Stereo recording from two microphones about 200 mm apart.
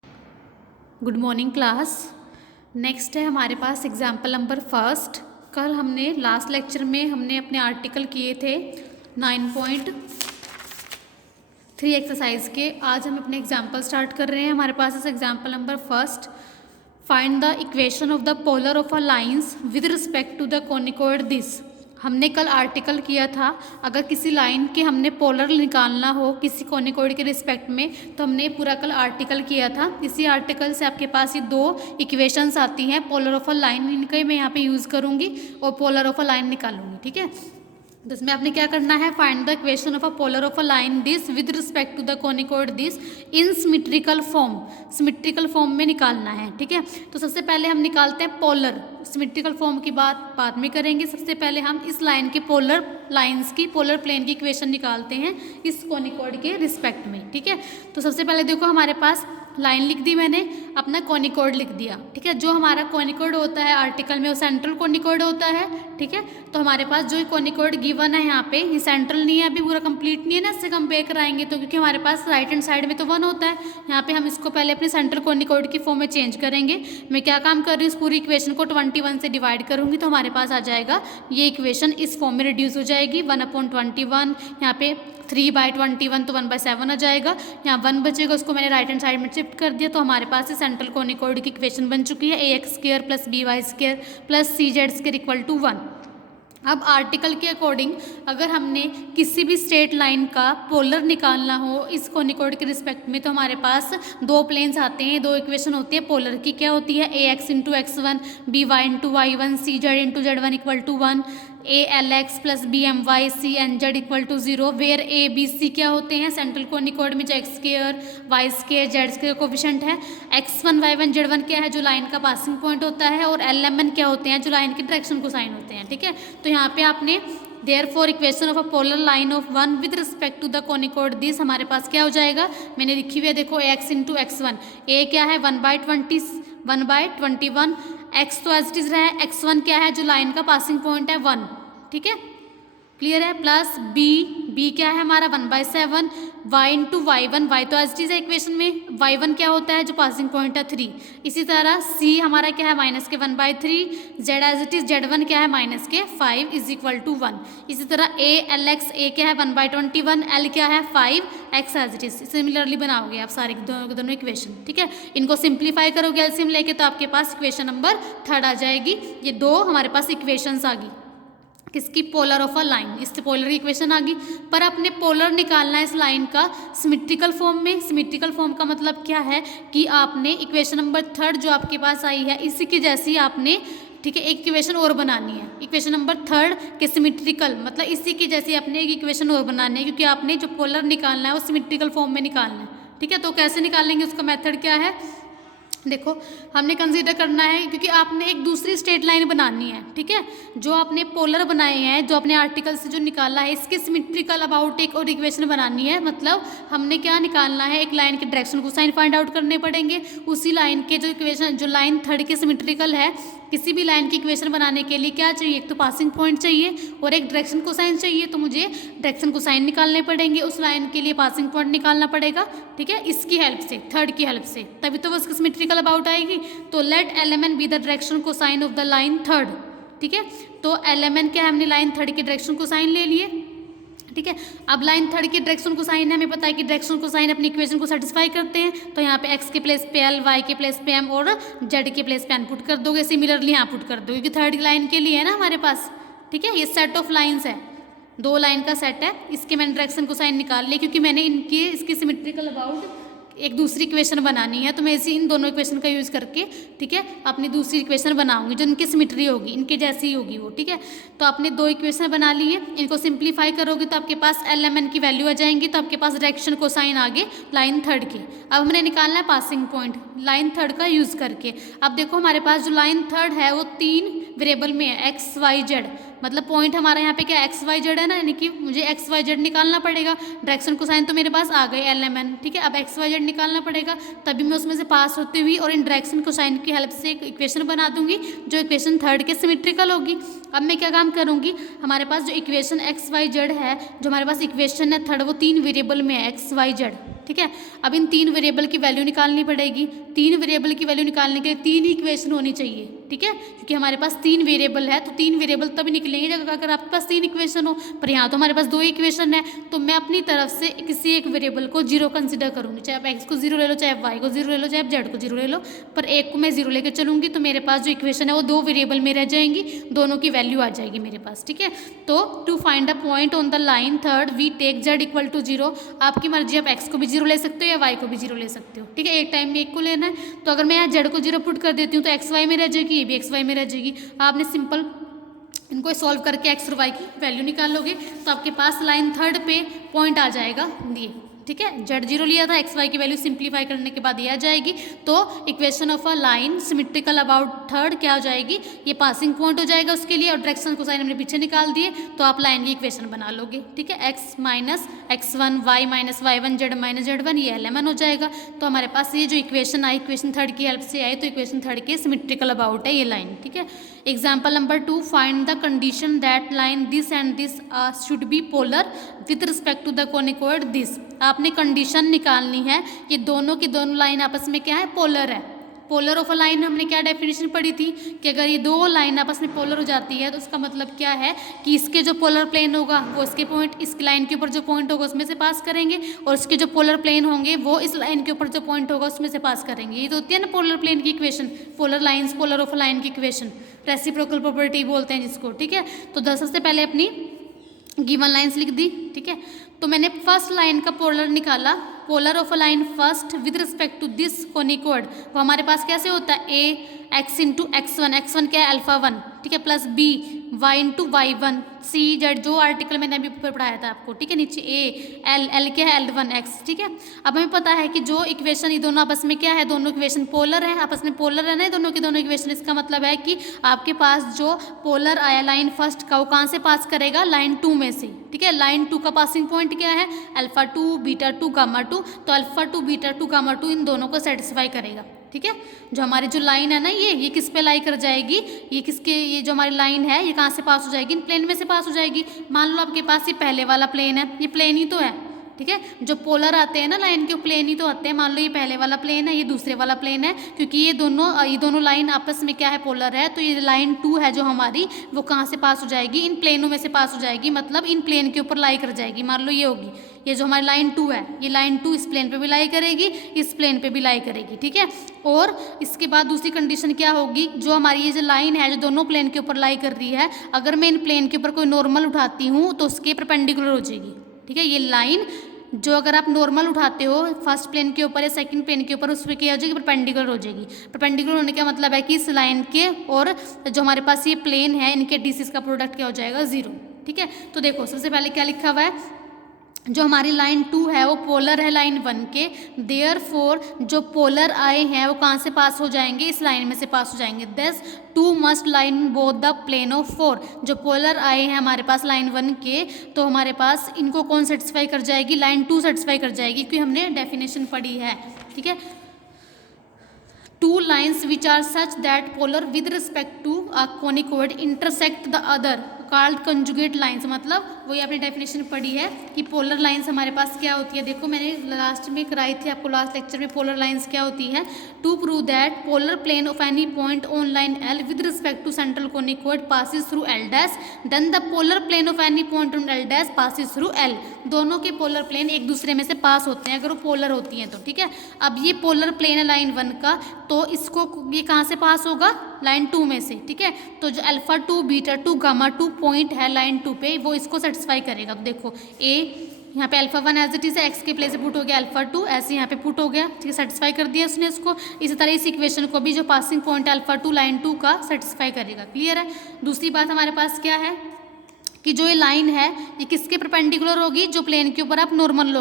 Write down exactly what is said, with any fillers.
Good morning class. Next है हमारे पास example number first. कल हमने लास्ट लेक्चर में हमने अपने आर्टिकल किए थे नाइन पॉइंट थ्री एक्सरसाइज के। आज हम अपने एग्जाम्पल स्टार्ट कर रहे हैं। हमारे पास इस example number first, find the equation of the polar of a lines with respect to the conicoid this. हमने कल आर्टिकल किया था, अगर किसी लाइन के हमने पोलर निकालना हो किसी कॉनिकॉइड के रिस्पेक्ट में, तो हमने पूरा कल आर्टिकल किया था। इसी आर्टिकल से आपके पास ये दो इक्वेशंस आती हैं, पोलर ऑफ अ लाइन इनका मैं यहाँ पे यूज़ करूँगी और पोलर ऑफ अ लाइन निकालूंगी। ठीक है, तो इसमें आपने क्या करना है, find the equation of a polar of a line this with respect to the conicoid this in symmetrical form. Symmetrical form में निकालना है। ठीक है, तो सबसे पहले हम निकालते हैं पोलर। सिमेट्रिकल फॉर्म की बात बाद में करेंगे। सबसे पहले हम इस लाइन के पोलर लाइंस की पोलर प्लेन की इक्वेशन निकालते हैं इस कॉनिकॉइड के रिस्पेक्ट में। ठीक है, तो सबसे पहले देखो हमारे पास लाइन लिख दी मैंने, अपना कॉनिकॉइड लिख दिया। ठीक है, जो हमारा कॉनिकॉइड होता है आर्टिकल में वो सेंट्रल कॉनिकॉइड होता है। ठीक है, तो हमारे पास जो कॉनिकॉइड गिवन है यहाँ पे ये सेंट्रल नहीं है, अभी पूरा कंप्लीट नहीं है ना, इससे कंपेयर कराएंगे तो, क्योंकि हमारे पास राइट हैंड साइड में तो वन होता है। यहाँ पे हम इसको पहले अपने सेंट्रल कॉनिकॉइड की फॉर्म में चेंज करेंगे। मैं क्या काम कर रही हूँ, इस पूरी इक्वेशन को ट्वेंटी वन से डिवाइड करूँगी तो हमारे पास आ जाएगा ये इक्वेशन इस फॉर्म में रिड्यूस हो जाएगी। वन अपॉन ट्वेंटी वन, यहाँ पे थ्री बाई ट्वेंटी वन तो वन बाई सेवन आ जाएगा। यहाँ वन बचेगा, उसको मैंने राइट हैंड साइड में शिफ्ट कर दिया, तो हमारे पास ये सेंट्रल कॉनिकॉइड की इक्वेशन बन चुकी है ए x square plus B Y square plus C Z square equal to one. अब आर्टिकल के अकॉर्डिंग अगर हमने किसी भी स्ट्रेट लाइन का पोलर निकालना हो इस कॉनिकॉइड के रिस्पेक्ट में, तो हमारे पास दो प्लेन्स आते हैं, दो इक्वेशन होती है पोलर की। क्या होती है, ए x into x one, B Y into Y one, C Z into Z one equal to one, A L x plus B M Y C N Z equal to zero, where A B C क्या होते हैं central conicoid में, जो x square Y square Z square coefficient है, x one Y one Z one क्या है जो line का पासिंग पॉइंट होता है, और एल एम एन क्या होते हैं जो लाइन के डायरेक्शन को साइन होते हैं। ठीक है, तो यहाँ पे आपने therefore equation of a polar line of one with respect to the conicoid this हमारे पास क्या हो जाएगा, मैंने लिखी हुई है देखो ए एक्स इंटू एक्स वन, ए क्या है one by twenty one by twenty one, x तो एज इट इज रहा है, एक्स वन क्या है जो लाइन का पासिंग पॉइंट है वन। ठीक है, क्लियर है, प्लस बी बी क्या है हमारा one by seven, Y into Y one, Y तो एज इट इज है इक्वेशन में, वाई वन क्या होता है जो पासिंग पॉइंट है थ्री। इसी तरह सी हमारा क्या है माइनस के one by three, Z as it is Z one क्या है माइनस के five is equal to one. इसी तरह ए एल एक्स, ए क्या है one by twenty one, L क्या है five, x as it is. Similarly बनाओगे आप सारे दोनों दोनों इक्वेशन। ठीक है, इनको सिंप्लीफाई करोगे एलसीएम लेके तो आपके पास इक्वेशन नंबर थर्ड आ जाएगी। ये दो हमारे पास इक्वेशंस आ गई किसकी, पोलर ऑफ अ लाइन, इससे पोलर की इक्वेशन आ गई। पर अपने पोलर निकालना है इस लाइन का सिमेट्रिकल फॉर्म में। सिमेट्रिकल फॉर्म का मतलब क्या है कि आपने इक्वेशन नंबर थर्ड जो आपके पास आई है इसी की जैसी आपने, ठीक है, एक इक्वेशन और बनानी है। इक्वेशन नंबर थर्ड के सिमेट्रिकल मतलब इसी की जैसी आपने एक इक्वेशन और बनानी है, क्योंकि आपने जो पोलर निकालना है वो सिमेट्रिकल फॉर्म में निकालना है। ठीक है, तो कैसे निकालेंगे उसका मेथड क्या है, देखो हमने कंसीडर करना है, क्योंकि आपने एक दूसरी स्ट्रेट लाइन बनानी है। ठीक है, जो आपने पोलर बनाए हैं, जो अपने आर्टिकल से जो निकाला है, इसके सिमेट्रिकल अबाउट एक और इक्वेशन बनानी है। मतलब हमने क्या निकालना है, एक लाइन के डायरेक्शन को साइन फाइंड आउट करने पड़ेंगे। उसी लाइन के जो इक्वेशन, जो लाइन थर्ड के सिमेट्रिकल है, किसी भी लाइन की इक्वेशन बनाने के लिए क्या चाहिए, एक तो पासिंग पॉइंट चाहिए और एक डायरेक्शन कोसाइन चाहिए। तो मुझे डायरेक्शन कोसाइन निकालने पड़ेंगे, उस लाइन के लिए पासिंग पॉइंट निकालना पड़ेगा। ठीक है, इसकी हेल्प से, थर्ड की हेल्प से, तभी तो वो उसकी सिमेट्रिकल अबाउट आएगी। तो late L M N be the direction cosine of the line third. ठीक है, तो एल एम एन क्या है, हमने लाइन थर्ड के डायरेक्शन कोसाइन ले लिए। ठीक है, अब लाइन थर्ड के डायरेक्शन को साइन है, हमें पता है कि डायरेक्शन को साइन अपनी इक्वेशन को सेटिस्फाई करते हैं। तो यहाँ पे एक्स के प्लेस पे एल, वाई के प्लेस पे एम और जेड के प्लेस पे एन पुट कर दोगे। सिमिलरली यहाँ पुट कर दोगे, क्योंकि थर्ड लाइन के लिए है ना हमारे पास। ठीक है, ये सेट ऑफ लाइन्स है, दो लाइन का सेट है, इसके मैंने डायरेक्शन को साइन निकाल लिया, क्योंकि मैंने इनकी इसकी सिमेट्रिकल अबाउट एक दूसरी इक्वेशन बनानी है। तो मैं इसी इन दोनों इक्वेशन का यूज़ करके, ठीक है, अपनी दूसरी इक्वेशन बनाऊंगी जो इनकी सिमेट्री होगी, इनके जैसी ही होगी वो। ठीक है, तो आपने दो इक्वेशन बना ली है, इनको सिंप्लीफाई करोगे तो आपके पास एल एम एन की वैल्यू आ जाएंगी। तो आपके पास डायरेक्शन कोसाइन आगे लाइन थर्ड के। अब हमने निकालना है पासिंग पॉइंट लाइन थर्ड का यूज़ करके। अब देखो हमारे पास जो लाइन थर्ड है वो तीन वेरिएबल में है, एक्स वाई जेड। मतलब पॉइंट हमारा यहाँ पे क्या एक्स वाई जेड है ना, यानी कि मुझे एक्स वाई जेड निकालना पड़ेगा। डायरेक्शन कोसाइन तो मेरे पास आ गए एल एम एन। ठीक है, अब एक्स वाई जेड निकालना पड़ेगा, तभी मैं उसमें से पास होती हुई और इन डायरेक्शन कोसाइन की हेल्प से एक इक्वेशन बना दूंगी जो इक्वेशन थर्ड के सिमेट्रिकल होगी। अब मैं क्या काम करूंगी, हमारे पास जो इक्वेशन एक्स वाई जेड है, जो हमारे पास इक्वेशन है थर्ड, वो तीन वेरिएबल में है एक्स वाई जेड। ठीक है। अब इन तीन वेरिएबल की वैल्यू निकालनी पड़ेगी। तीन वेरिएबल की वैल्यू निकालने के लिए तीन इक्वेशन होनी चाहिए, ठीक है, क्योंकि हमारे पास तीन वेरिएबल है तो तीन वेरिएबल तभी निकलेंगे जब अगर आपके पास तीन इक्वेशन हो। पर यहाँ तो हमारे पास दो इक्वेशन है, तो मैं अपनी तरफ से किसी एक वेरिएबल को जीरो कंसिडर करूँगी। चाहे आप एक्स को जीरो ले लो, चाहे आप वाई को जीरो ले लो, चाहे आप जेड को जीरो ले लो, पर एक को मैं जीरो लेकर चलूँगी तो मेरे पास जो इक्वेशन है वो दो वेरिएबल में रह जाएंगी, दोनों की वैल्यू आ जाएगी मेरे पास, ठीक है। तो to find a point on the line third we take Z equal to zero. आपकी मर्जी, आप एक्स को भी जीरो ले सकते हो या वाई को भी जीरो ले सकते हो, ठीक है। एक टाइम में एक को लेना है, तो अगर मैं यहाँ जेड को जीरो पुट कर देती हूँ तो एक्स वाई में रह जाएगी, ये भी एक्स वाई में रह जाएगी। आपने सिंपल इनको सॉल्व करके एक्स और वाई की वैल्यू निकाल लोगे तो आपके पास लाइन थर्ड पे पॉइंट आ जाएगा दिए, ठीक है। जेड जीरो लिया था, एक्स वाई की वैल्यू सिंप्लीफाई करने के बाद ये आ जाएगी। तो equation of a line symmetrical about third क्या हो जाएगी, ये पासिंग पॉइंट हो जाएगा उसके लिए, और डायरेक्शन को साइन हमने पीछे निकाल दिए तो आप लाइन की इक्वेशन बना लोगे, ठीक है। X minus x one Y minus Y one Z minus Z one ये एल एम एन हो जाएगा। तो हमारे पास ये जो इक्वेशन आई, इक्वेशन थर्ड की हेल्प से आई, तो इक्वेशन थर्ड के सिमेट्रिकल अबाउट है ये लाइन, ठीक है। Example number two, find the condition that line this and this should be polar with respect to the कोनिकोइड this. आपने कंडीशन निकालनी है, ये दोनों की दोनों लाइन आपस में क्या है, पोलर है। पोलर ऑफ अ लाइन हमने क्या डेफिनेशन पढ़ी थी कि अगर ये दो लाइन आपस में पोलर हो जाती है तो उसका मतलब क्या है कि इसके जो पोलर प्लेन होगा वो इसके पॉइंट, इस लाइन के ऊपर जो पॉइंट होगा उसमें से पास करेंगे, और इसके जो पोलर प्लेन होंगे वो इस लाइन के ऊपर जो पॉइंट होगा उसमें से पास करेंगे। ये तो होती है ना पोलर प्लेन की equation, polar lines, polar of a line की इक्वेशन, रेसिप्रोकल प्रॉपर्टी बोलते हैं जिसको, ठीक है। तो दस सबसे पहले अपनी गिवन लाइन्स लिख दी, ठीक है। तो मैंने फर्स्ट लाइन का पोलर निकाला, polar of a line first with respect to this कोनिकोइड, वो हमारे पास कैसे होता है, ए x into x one, x one क्या है अल्फा वन, ठीक है, plus B Y into Y one, सी जेड जो आर्टिकल मैंने अभी ऊपर पढ़ाया था आपको, ठीक है। नीचे ए एल, एल क्या है एल वन एक्स, ठीक है। अब हमें पता है कि जो इक्वेशन ये दोनों आपस में क्या है, दोनों इक्वेशन पोलर है, आपस में पोलर है ना दोनों की दोनों इक्वेशन। इसका मतलब है कि आपके पास जो पोलर आया लाइन फर्स्ट का वो कहाँ से पास करेगा, लाइन टू में से, ठीक है। लाइन टू का पासिंग पॉइंट क्या है, alpha two beta two gamma two, तो alpha two beta two gamma two इन दोनों को सेटिस्फाई करेगा, ठीक है। जो हमारी जो लाइन है ना ये ये किस पे लाई कर जाएगी, ये किसके, ये जो हमारी लाइन है ये कहाँ से पास हो जाएगी, इन प्लेन में से पास हो जाएगी। मान लो आपके पास ये पहले वाला प्लेन है, ये प्लेन ही तो है, ठीक है। जो पोलर आते हैं ना लाइन के प्लेन ही तो आते हैं। मान लो ये पहले वाला प्लेन है, ये दूसरे वाला प्लेन है, क्योंकि ये दोनों ये दोनों लाइन आपस में क्या है, पोलर है। तो ये लाइन टू है जो हमारी, वो कहाँ से पास हो जाएगी, इन प्लेनों में से पास हो जाएगी, मतलब इन प्लेन के ऊपर लाई कर जाएगी। मान लो ये होगी, ये जो हमारी लाइन टू है, ये लाइन टू इस प्लेन पे भी लाई करेगी, इस प्लेन पे भी लाई करेगी, ठीक है। और इसके बाद दूसरी कंडीशन क्या होगी, जो हमारी ये जो लाइन है जो दोनों प्लेन के ऊपर लाई कर रही है, अगर मैं इन प्लेन के ऊपर कोई नॉर्मल उठाती हूँ तो उसके परपेंडिकुलर हो जाएगी, ठीक है। ये लाइन जो अगर आप नॉर्मल उठाते हो फर्स्ट प्लेन के ऊपर या सेकंड प्लेन के ऊपर, उस पर क्या हो जाएगी, परपेंडिकुलर हो जाएगी। परपेंडिकुलर होने का मतलब है कि इस लाइन के और जो हमारे पास ये प्लेन है इनके डिसिस का प्रोडक्ट क्या हो जाएगा, जीरो, ठीक है। तो देखो सबसे पहले क्या लिखा हुआ है, जो हमारी लाइन टू है वो पोलर है लाइन वन के, देयर फोर जो पोलर आए हैं वो कहाँ से पास हो जाएंगे, इस लाइन में से पास हो जाएंगे। दस to must line both the plane of four, जो पोलर आए हैं हमारे पास लाइन वन के, तो हमारे पास इनको कौन सेटिस्फाई कर जाएगी, लाइन टू सेटिस्फाई कर जाएगी, क्योंकि हमने डेफिनेशन पढ़ी है, ठीक है। Two lines which are such that polar with respect to a कोनिकोइड intersect the other called conjugate lines, मतलब वही आपने डेफिनेशन पढ़ी है कि पोलर लाइन्स हमारे पास क्या होती है। देखो मैंने लास्ट में कराई थी आपको, लास्ट लेक्चर में पोलर लाइन्स क्या होती है। To prove that polar plane of any point on line L with respect to central कोनिकोइड passes through L dash, then the polar plane of any point on L dash passes through L. दोनों के polar plane एक दूसरे में से पास होते हैं अगर वो पोलर होती हैं तो, ठीक है। अब ये पोलर प्लेन है लाइन वन का, तो इसको ये कहाँ से पास होगा, लाइन टू में से, ठीक है। तो जो alpha two beta two gamma two point है लाइन टू पे, वो इसको सेटिस्फाई करेगा। तो देखो ए यहाँ पे alpha one as it is x के प्लेस से पुट हो गया, अल्फा टू ऐसे यहाँ पे पुट हो गया, ठीक है, सेटिस्फाई कर दिया उसने इसको। इसी तरह इस इक्वेशन को भी जो पासिंग पॉइंट है अल्फा टू लाइन टू का सेटिस्फाई करेगा। क्लियर है। दूसरी बात हमारे पास क्या है कि जो ये लाइन है ये किसके परपेंडिकुलर होगी, जो प्लेन के ऊपर आप नॉर्मल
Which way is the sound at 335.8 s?
50° right (ahead or behind).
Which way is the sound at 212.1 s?
50° right (ahead or behind).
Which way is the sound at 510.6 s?
50° right (ahead or behind).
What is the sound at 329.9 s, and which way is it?
A woman's voice, 50° right (ahead or behind).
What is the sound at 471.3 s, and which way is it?
A woman's voice, 50° right (ahead or behind).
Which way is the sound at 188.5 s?
50° right (ahead or behind).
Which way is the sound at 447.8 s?
55° right (ahead or behind).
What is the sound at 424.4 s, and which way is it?
A woman's voice, 50° right (ahead or behind).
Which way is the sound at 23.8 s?
50° right (ahead or behind).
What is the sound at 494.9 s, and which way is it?
A woman's voice, 50° right (ahead or behind).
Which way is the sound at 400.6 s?
50° right (ahead or behind).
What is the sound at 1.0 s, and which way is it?
A woman's voice, 50° right (ahead or behind).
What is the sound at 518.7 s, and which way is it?
A woman's voice, 55° right (ahead or behind).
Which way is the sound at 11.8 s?
50° right (ahead or behind).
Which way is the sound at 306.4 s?
50° right (ahead or behind).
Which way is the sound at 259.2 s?
50° right (ahead or behind).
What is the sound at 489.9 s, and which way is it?
A woman's voice, 50° right (ahead or behind).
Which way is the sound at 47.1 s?
50° right (ahead or behind).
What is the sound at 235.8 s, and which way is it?
A woman's voice, 50° right (ahead or behind).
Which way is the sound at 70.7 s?
50° right (ahead or behind).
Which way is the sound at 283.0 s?
50° right (ahead or behind).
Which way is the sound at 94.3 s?
50° right (ahead or behind).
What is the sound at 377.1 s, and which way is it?
A woman's voice, 50° right (ahead or behind).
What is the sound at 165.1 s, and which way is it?
A woman's voice, 50° right (ahead or behind).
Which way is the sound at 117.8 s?
50° right (ahead or behind).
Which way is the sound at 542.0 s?
50° right (ahead or behind).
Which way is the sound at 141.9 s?
50° right (ahead or behind).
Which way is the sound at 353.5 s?
50° right (ahead or behind).